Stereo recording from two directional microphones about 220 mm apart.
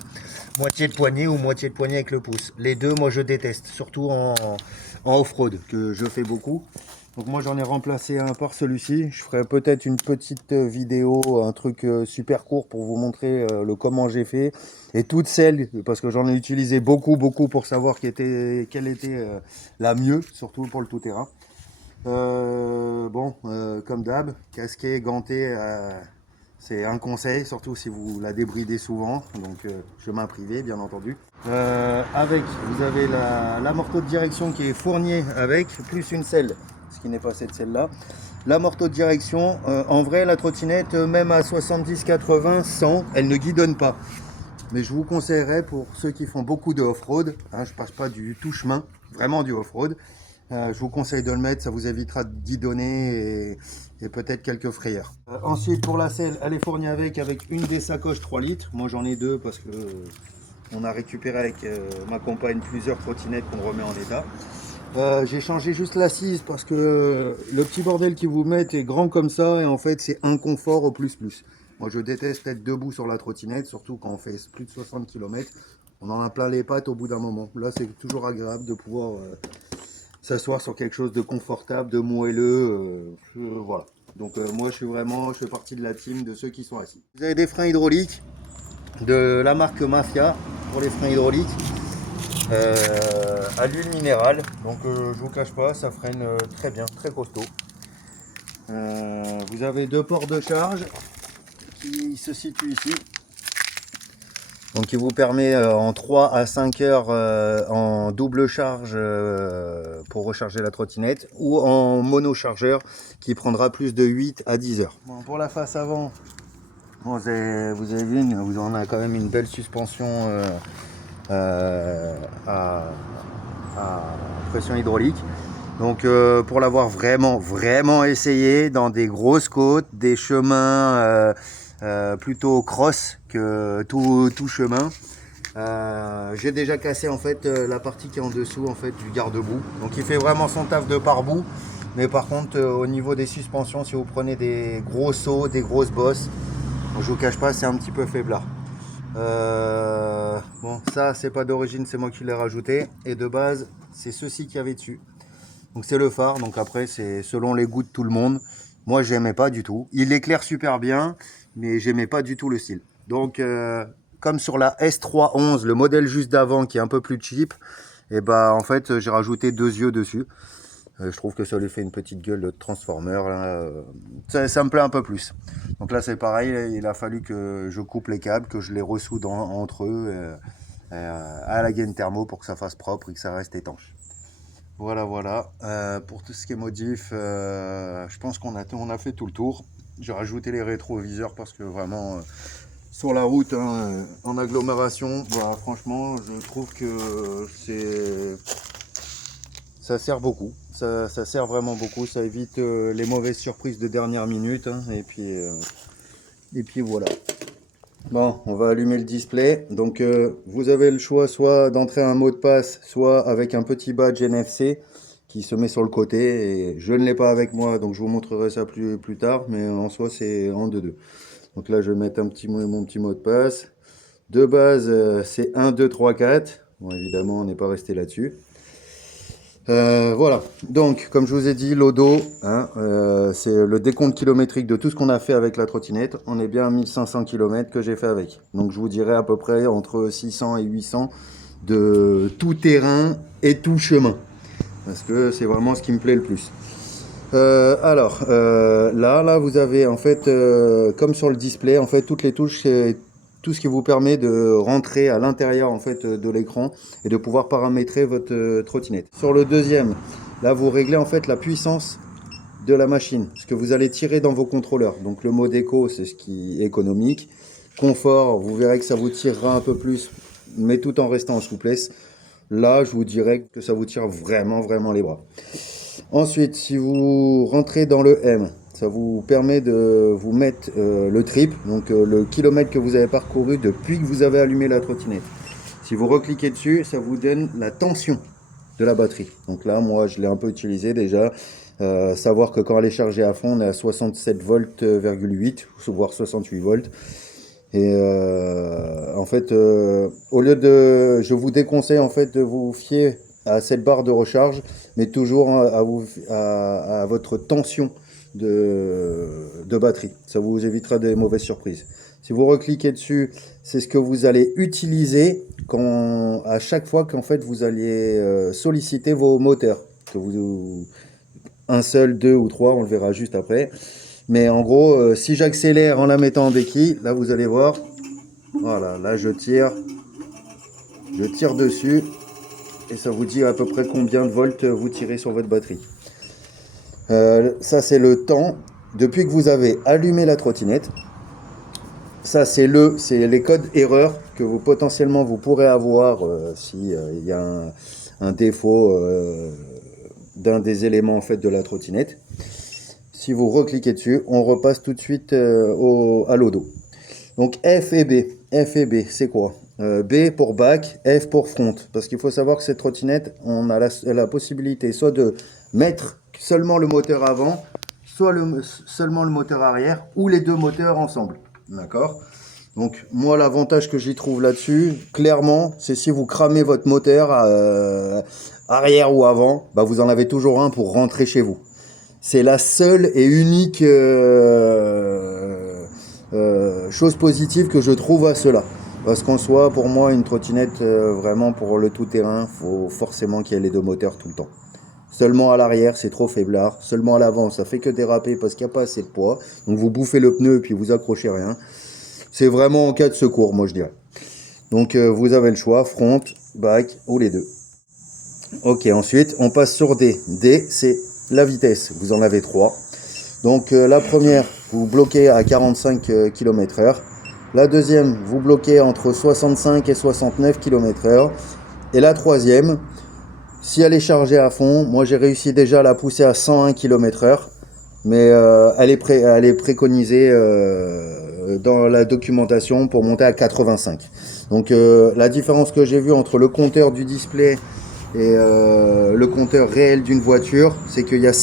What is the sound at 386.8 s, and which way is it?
Speech, 15° left (ahead or behind).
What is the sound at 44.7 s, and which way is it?
Speech, 20° left (ahead or behind).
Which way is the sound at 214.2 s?
25° left (ahead or behind).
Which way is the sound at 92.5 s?
55° left (ahead or behind).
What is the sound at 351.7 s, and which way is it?
Speech, 55° left (ahead or behind).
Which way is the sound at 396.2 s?
55° left (ahead or behind).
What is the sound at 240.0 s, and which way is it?
Mantra, 35° left (ahead or behind).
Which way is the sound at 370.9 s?
55° left (ahead or behind).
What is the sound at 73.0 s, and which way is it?
Speech, 25° left (ahead or behind).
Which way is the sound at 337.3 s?
35° left (ahead or behind).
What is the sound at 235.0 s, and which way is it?
Mantra, 30° left (ahead or behind).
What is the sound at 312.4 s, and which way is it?
Speech, 35° left (ahead or behind).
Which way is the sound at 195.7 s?
40° left (ahead or behind).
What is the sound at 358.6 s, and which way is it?
Speech, 25° left (ahead or behind).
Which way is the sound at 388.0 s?
35° left (ahead or behind).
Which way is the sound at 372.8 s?
40° left (ahead or behind).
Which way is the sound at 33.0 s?
20° left (ahead or behind).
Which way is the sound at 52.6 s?
20° left (ahead or behind).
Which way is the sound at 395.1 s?
30° left (ahead or behind).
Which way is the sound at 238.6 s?
15° left (ahead or behind).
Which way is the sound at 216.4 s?
55° left (ahead or behind).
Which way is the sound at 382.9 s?
40° left (ahead or behind).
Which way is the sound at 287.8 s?
45° left (ahead or behind).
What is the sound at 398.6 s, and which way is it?
Speech, 35° left (ahead or behind).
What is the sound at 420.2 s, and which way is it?
A man's voice, 40° left (ahead or behind).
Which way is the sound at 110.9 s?
30° left (ahead or behind).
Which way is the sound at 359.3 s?
40° left (ahead or behind).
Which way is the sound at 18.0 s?
25° left (ahead or behind).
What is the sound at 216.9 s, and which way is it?
Speech, 35° left (ahead or behind).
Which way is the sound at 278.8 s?
40° left (ahead or behind).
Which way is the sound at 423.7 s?
35° left (ahead or behind).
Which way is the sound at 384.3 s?
20° left (ahead or behind).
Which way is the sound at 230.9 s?
40° left (ahead or behind).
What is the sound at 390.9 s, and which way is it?
A man's voice, 30° left (ahead or behind).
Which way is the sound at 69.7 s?
30° left (ahead or behind).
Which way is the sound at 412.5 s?
50° left (ahead or behind).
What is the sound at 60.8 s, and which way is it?
Speech, 40° left (ahead or behind).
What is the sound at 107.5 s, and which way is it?
Mantra, 15° left (ahead or behind).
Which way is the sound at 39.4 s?
35° left (ahead or behind).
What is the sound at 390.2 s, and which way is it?
Speech, 10° left (ahead or behind).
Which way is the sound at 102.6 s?
45° right (ahead or behind).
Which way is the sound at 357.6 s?
35° left (ahead or behind).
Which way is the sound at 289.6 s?
30° left (ahead or behind).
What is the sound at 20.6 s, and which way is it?
Speech, 20° left (ahead or behind).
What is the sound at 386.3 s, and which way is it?
A man's voice, 35° left (ahead or behind).